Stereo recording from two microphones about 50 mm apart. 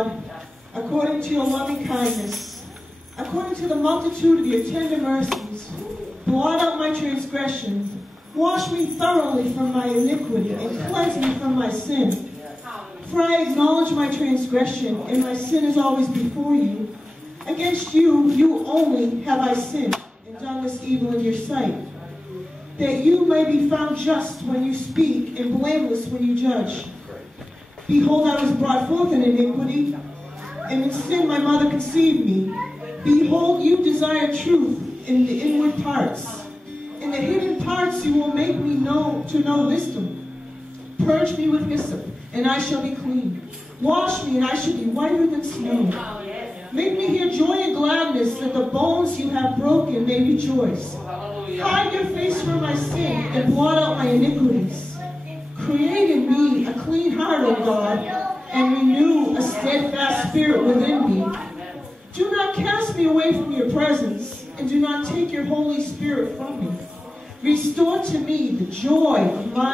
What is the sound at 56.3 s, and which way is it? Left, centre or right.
A woman's voice, centre.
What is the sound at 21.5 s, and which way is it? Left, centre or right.
A woman's voice, centre.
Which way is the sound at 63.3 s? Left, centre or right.
Centre.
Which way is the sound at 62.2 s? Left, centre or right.
Centre.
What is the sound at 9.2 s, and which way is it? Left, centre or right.
A woman's voice, centre.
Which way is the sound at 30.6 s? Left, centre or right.
Centre.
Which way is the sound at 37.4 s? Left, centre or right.
Centre.